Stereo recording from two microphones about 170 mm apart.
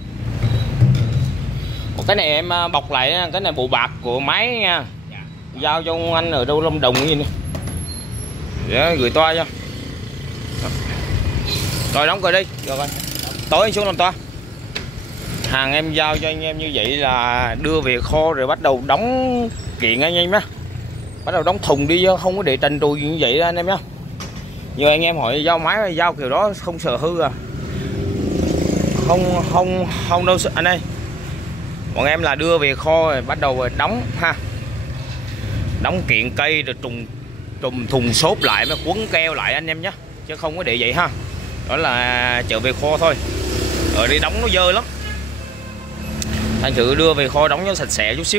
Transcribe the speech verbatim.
Cái này em bọc lại, cái này bộ bạc của máy nha. Dạ. Giao cho anh ở đâu Lâm Đồng gì nè. Để gửi toa cho. Rồi đóng cửa đi. Rồi coi. Tối anh xuống làm toa. Hàng em giao cho anh em như vậy là đưa về kho rồi bắt đầu đóng kiện anh em nhé. Bắt đầu đóng thùng đi chứ không có để trần trùi như vậy đó anh em nhé. Nhiều anh em hỏi giao máy giao kiểu đó không sợ hư à. Không không không đâu anh ơi. Bọn em là đưa về kho rồi bắt đầu rồi đóng ha. Đóng kiện cây rồi trùng trùng thùng xốp lại mới quấn keo lại anh em nhé. Chứ không có để vậy ha. Đó là chở về kho thôi. Ở đây đóng nó dơ lắm. Anh thử đưa về kho đóng cho sạch sẽ chút xíu.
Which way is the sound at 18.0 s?
25° left (ahead or behind).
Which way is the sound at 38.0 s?
25° left (ahead or behind).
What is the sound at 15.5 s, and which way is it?
Speech, 10° left (ahead or behind).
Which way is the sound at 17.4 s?
10° left (ahead or behind).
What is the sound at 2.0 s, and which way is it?
Speech, 20° left (ahead or behind).